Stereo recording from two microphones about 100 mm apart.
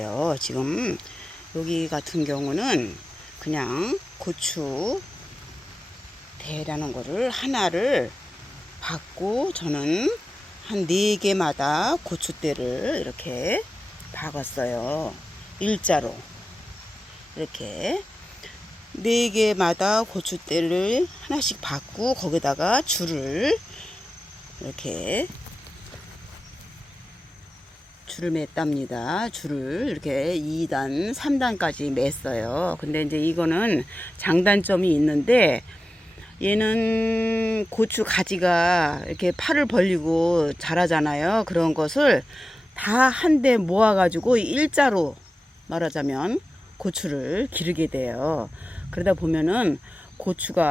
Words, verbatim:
지금 여기 같은 경우는 그냥 고추 대라는 거를 하나를 박고 저는 한 네 개마다 고추대를 이렇게 박았어요. 일자로 이렇게 네 개마다 고추대를 하나씩 박고 거기다가 줄을 이렇게 줄을 맸답니다. 줄을 이렇게 이 단, 삼 단까지 맸어요. 근데 이제 이거는 장단점이 있는데 얘는 고추 가지가 이렇게 팔을 벌리고 자라잖아요. 그런 것을 다 한데 모아가지고 일자로 말하자면 고추를 기르게 돼요. 그러다 보면은 고추가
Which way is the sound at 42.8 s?
15° right (ahead or behind).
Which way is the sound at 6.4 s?
10° left (ahead or behind).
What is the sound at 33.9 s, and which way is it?
Speech, 20° left (ahead or behind).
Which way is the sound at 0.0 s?
10° left (ahead or behind).